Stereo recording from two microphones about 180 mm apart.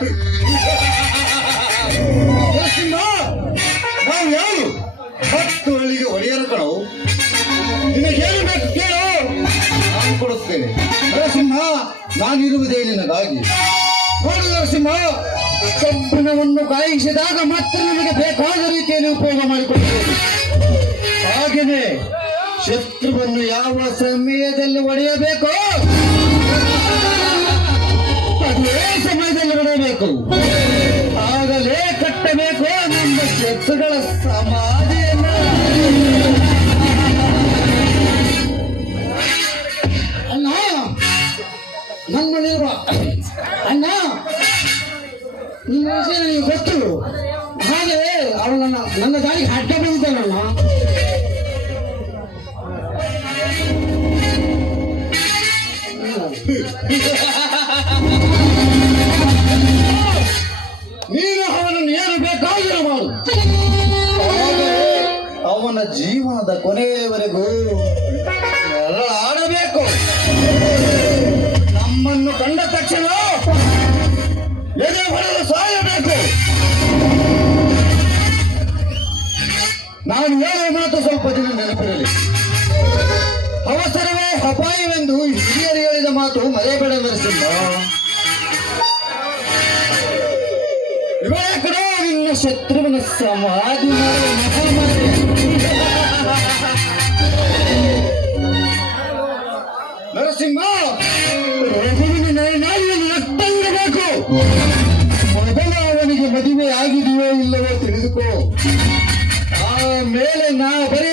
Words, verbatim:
ನಾವು ಯಾರು ಹತ್ತು ಹಳ್ಳಿಗೆ ಒಡೆಯರು ಕಣವು, ನಿನಗೇನು ಬೇಕು ಕೇಳು, ನಾನು ಕೊಡುತ್ತೇನೆ. ನರಸಿಂಹ, ನಾನಿರುವುದೇ ನಿನಗಾಗಿ. ನೋಡು ನರಸಿಂಹ, ಕಬ್ಬಿಣವನ್ನು ಕಾಯಿಸಿದಾಗ ಮಾತ್ರ ನಮಗೆ ಬೇಕಾದ ರೀತಿಯಲ್ಲಿ ಉಪಯೋಗ ಮಾಡಿಕೊಳ್ಳುತ್ತೇವೆ. ಹಾಗೆಯೇ ಶತ್ರುವನ್ನು ಯಾವ ಸಮಯದಲ್ಲಿ ಒಡೆಯಬೇಕು ಅದೇ ಸಮಯದಲ್ಲಿ ಹೊಡೆಯಬೇಕು. ಆಗಲೇ ಕಟ್ಟಬೇಕು ನಮ್ಮ ಶತ್ರುಗಳ ಸಮಾಧಿಯನ್ನು. ಅಣ್ಣ, ನಮ್ಮಲ್ಲಿರುವ ಅಣ್ಣ ನಿಮ್ಮ ವಿಷಯ ನನಗೆ ಗೊತ್ತು. ಹಾಗೆ ಅವಳು ನನ್ನ ನನ್ನ ದಾರಿಗೆ ಅಡ್ಡ ಬಂದಿದ್ದಾನಣ್ಣ. ನೀನು ಅವನನ್ನು ಏನು ಬೇಕಾದರೂ ಮಾಡು, ಅವನ ಜೀವನದ ಕೊನೆಯವರೆಗೂ ಆಡಬೇಕು. ನಮ್ಮನ್ನು ಕಂಡ ತಕ್ಷಣ ಎದೆ ಹೊಡೆದು ಸಾಯಬೇಕು. ನಾನು ಹೇಳುವ ಮಾತು ಸ್ವಲ್ಪ ದಿನ ನೆನಪಿರಲಿ. ಅವಸರವೇ ಅಪಾಯವೆಂದು ಹಿರಿಯರು ಹೇಳಿದ ಮಾತು ಮರೆಯಬೇಡ ನರಸಿಂಹ. ವಿವೇಕರ ನಿನ್ನ ಶತ್ರುವಿನ ಸಮಾಧಿ ನರಸಿಂಹ. ರಕ್ತಬೇಕು. ಮೊದಲು ಅವನಿಗೆ ಮದುವೆ ಆಗಿದೆಯೋ ಇಲ್ಲವೋ ತಿಳಿದುಕೋ, ಆಮೇಲೆ ನಾ ಬರೀ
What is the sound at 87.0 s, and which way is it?
Music, 35° left (ahead or behind).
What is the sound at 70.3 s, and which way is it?
Music, 45° left (ahead or behind).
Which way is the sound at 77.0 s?
25° left (ahead or behind).